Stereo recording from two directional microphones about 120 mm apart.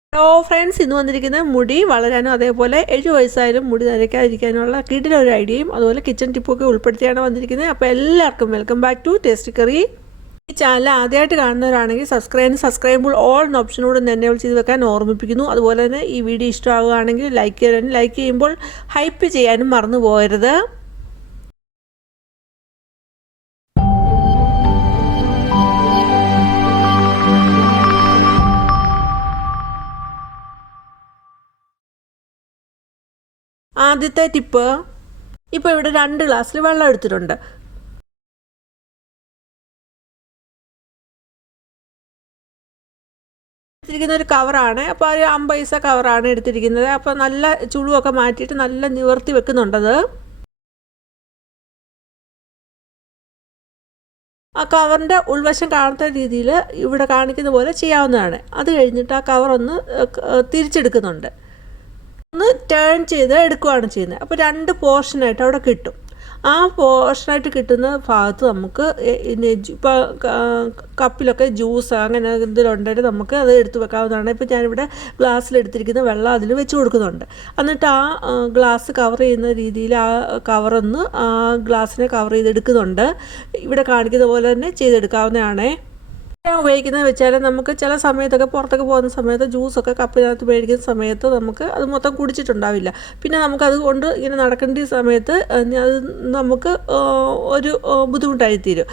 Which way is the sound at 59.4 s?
40° right (ahead or behind).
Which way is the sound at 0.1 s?
50° right (ahead or behind).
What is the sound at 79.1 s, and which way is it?
Speech, 40° right (ahead or behind).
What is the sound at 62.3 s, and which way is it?
A woman's voice, 30° right (ahead or behind).